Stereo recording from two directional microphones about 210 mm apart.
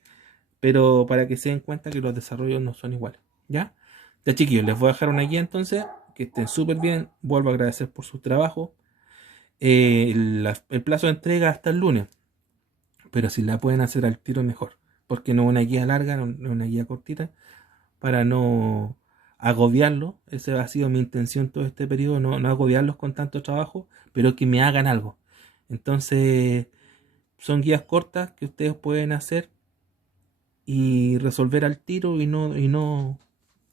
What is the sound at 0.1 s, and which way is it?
Speech, 30° right (ahead or behind).